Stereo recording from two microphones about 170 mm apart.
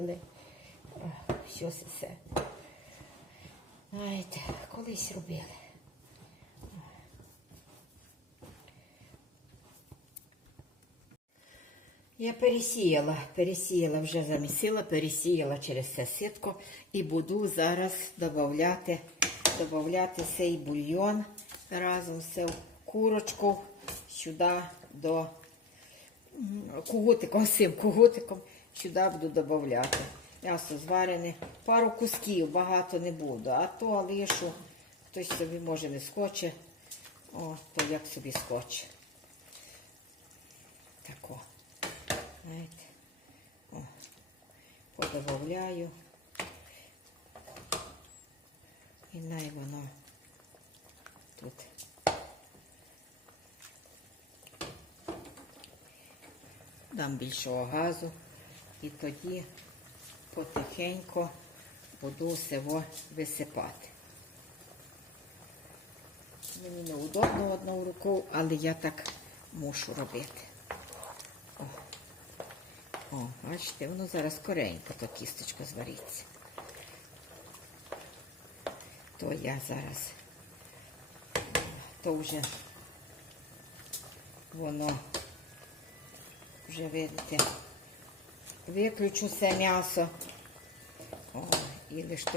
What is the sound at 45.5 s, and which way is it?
Speech, 55° left (ahead or behind).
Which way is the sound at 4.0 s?
35° left (ahead or behind).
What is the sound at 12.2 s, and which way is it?
A woman's voice, 45° left (ahead or behind).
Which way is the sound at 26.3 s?
55° left (ahead or behind).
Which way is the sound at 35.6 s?
55° left (ahead or behind).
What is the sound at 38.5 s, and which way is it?
Speech, 55° left (ahead or behind).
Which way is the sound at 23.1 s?
50° left (ahead or behind).